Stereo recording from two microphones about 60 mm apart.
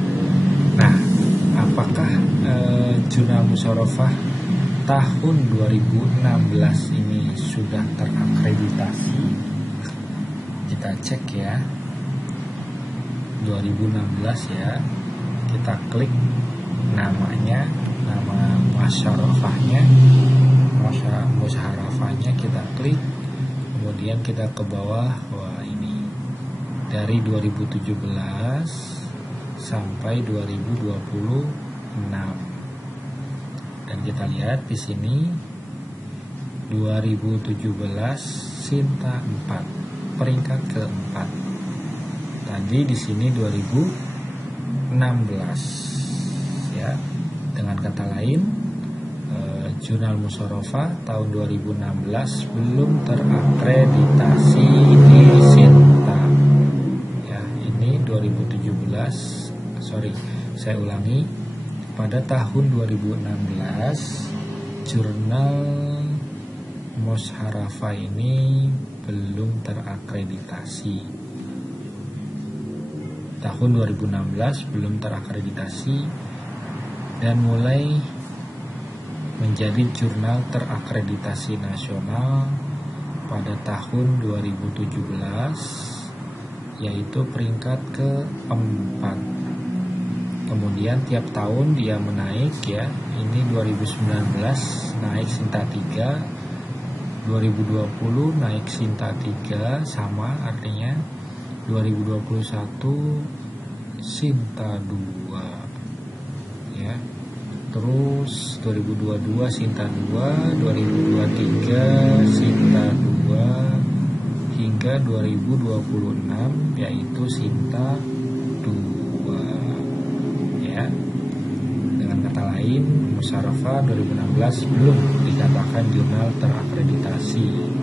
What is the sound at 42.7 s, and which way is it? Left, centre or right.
Speech, centre.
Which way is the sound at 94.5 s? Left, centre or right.
Centre.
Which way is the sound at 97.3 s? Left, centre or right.
Right.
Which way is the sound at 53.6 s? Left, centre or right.
Right.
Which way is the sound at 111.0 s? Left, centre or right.
Right.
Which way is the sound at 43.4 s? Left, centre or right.
Right.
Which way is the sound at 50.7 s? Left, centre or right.
Centre.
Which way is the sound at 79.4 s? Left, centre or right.
Centre.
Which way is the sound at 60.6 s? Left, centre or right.
Centre.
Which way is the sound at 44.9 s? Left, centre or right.
Centre.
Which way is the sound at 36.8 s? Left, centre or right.
Centre.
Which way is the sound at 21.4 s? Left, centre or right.
Centre.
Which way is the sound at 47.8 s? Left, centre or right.
Centre.